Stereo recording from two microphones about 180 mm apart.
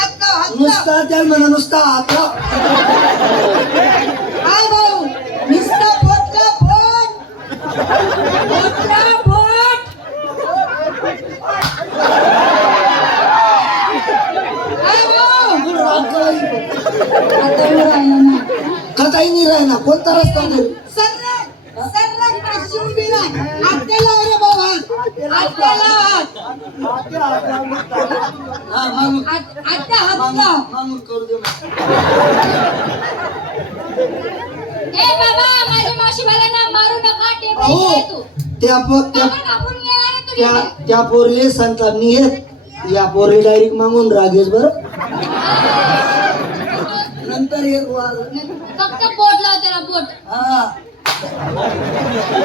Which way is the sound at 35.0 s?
30° left (ahead or behind).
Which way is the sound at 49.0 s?
25° left (ahead or behind).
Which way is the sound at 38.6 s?
30° left (ahead or behind).